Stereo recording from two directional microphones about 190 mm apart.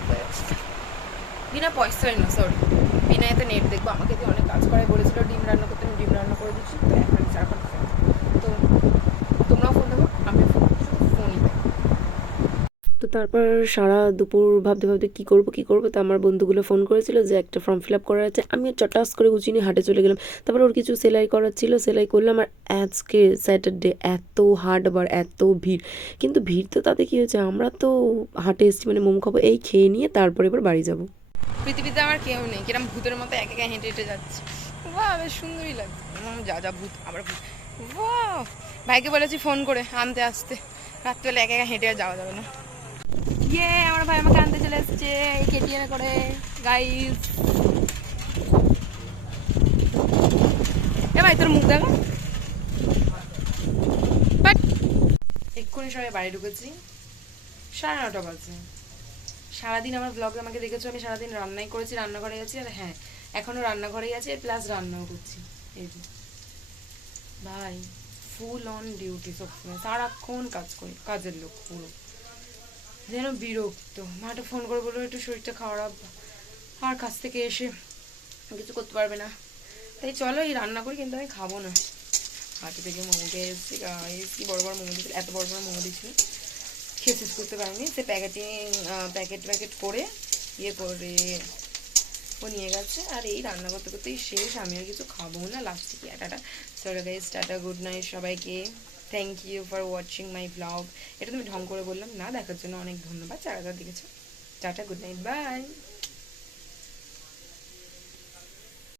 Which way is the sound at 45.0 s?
15° right (ahead or behind).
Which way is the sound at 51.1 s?
10° right (ahead or behind).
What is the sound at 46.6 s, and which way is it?
Speech, 10° right (ahead or behind).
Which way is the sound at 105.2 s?
5° right (ahead or behind).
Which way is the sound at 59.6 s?
5° right (ahead or behind).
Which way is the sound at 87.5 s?
Centre (ahead or behind).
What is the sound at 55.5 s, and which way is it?
Speech, centre (ahead or behind).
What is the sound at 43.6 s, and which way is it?
Boat, 10° right (ahead or behind).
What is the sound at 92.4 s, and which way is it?
Speech, 5° right (ahead or behind).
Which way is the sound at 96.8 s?
5° right (ahead or behind).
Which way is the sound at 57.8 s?
5° right (ahead or behind).